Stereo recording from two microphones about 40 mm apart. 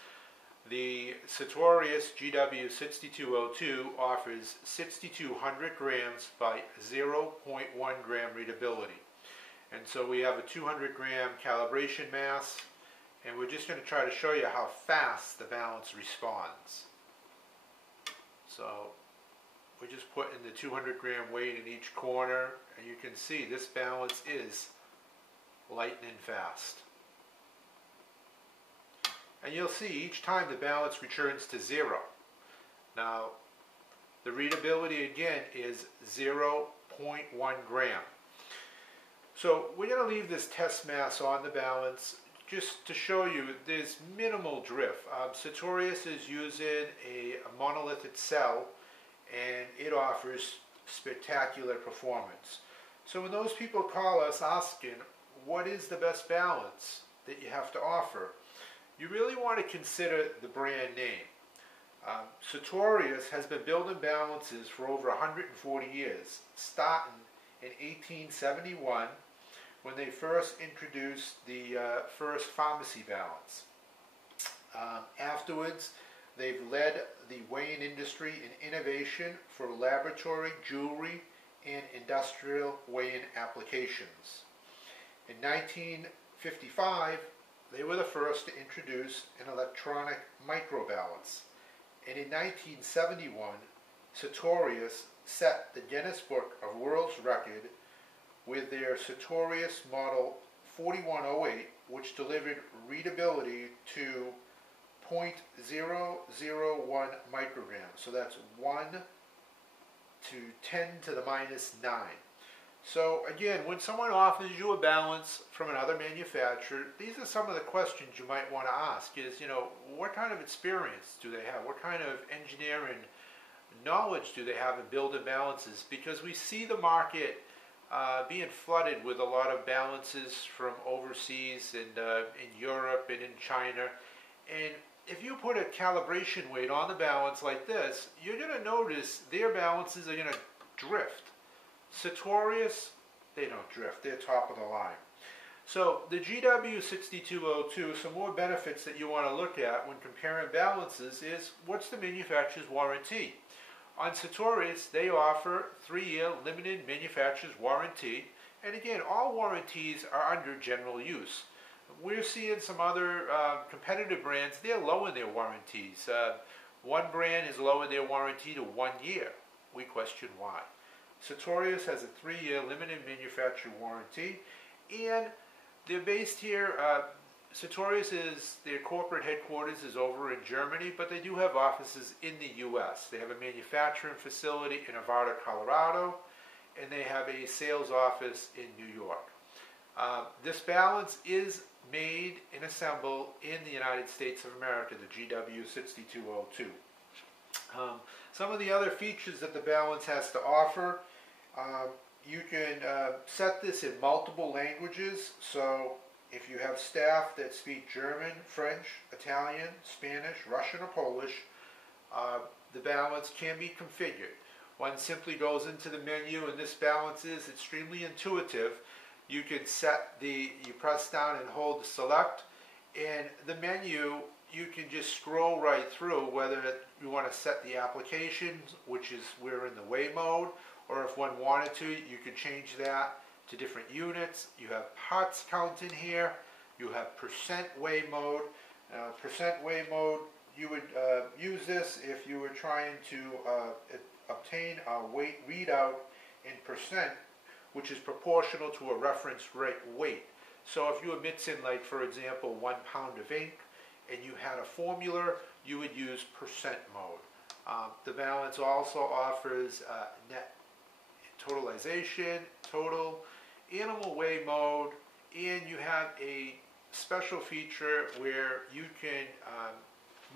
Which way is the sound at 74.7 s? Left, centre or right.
Centre.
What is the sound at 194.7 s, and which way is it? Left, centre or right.
Speech, centre.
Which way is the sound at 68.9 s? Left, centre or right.
Left.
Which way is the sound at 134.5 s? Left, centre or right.
Left.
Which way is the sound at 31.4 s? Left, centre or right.
Left.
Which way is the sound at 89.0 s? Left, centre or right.
Left.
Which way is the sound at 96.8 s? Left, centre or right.
Left.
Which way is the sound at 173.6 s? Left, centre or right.
Centre.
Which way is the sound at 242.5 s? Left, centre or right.
Left.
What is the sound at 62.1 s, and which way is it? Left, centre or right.
Speech, left.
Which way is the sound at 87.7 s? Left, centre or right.
Left.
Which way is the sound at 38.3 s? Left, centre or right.
Left.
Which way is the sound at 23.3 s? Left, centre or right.
Left.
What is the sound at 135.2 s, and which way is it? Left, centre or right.
Speech, left.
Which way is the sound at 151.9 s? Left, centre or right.
Left.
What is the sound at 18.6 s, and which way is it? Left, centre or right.
Speech, centre.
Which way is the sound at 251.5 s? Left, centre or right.
Centre.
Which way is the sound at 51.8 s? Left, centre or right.
Left.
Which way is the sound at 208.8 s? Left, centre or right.
Left.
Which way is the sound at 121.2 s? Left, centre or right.
Left.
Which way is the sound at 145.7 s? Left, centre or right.
Left.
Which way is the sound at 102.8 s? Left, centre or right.
Left.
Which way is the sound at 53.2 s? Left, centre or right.
Left.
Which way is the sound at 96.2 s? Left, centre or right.
Centre.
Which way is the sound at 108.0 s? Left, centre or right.
Left.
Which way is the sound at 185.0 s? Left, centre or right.
Centre.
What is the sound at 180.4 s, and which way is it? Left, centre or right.
Speech, left.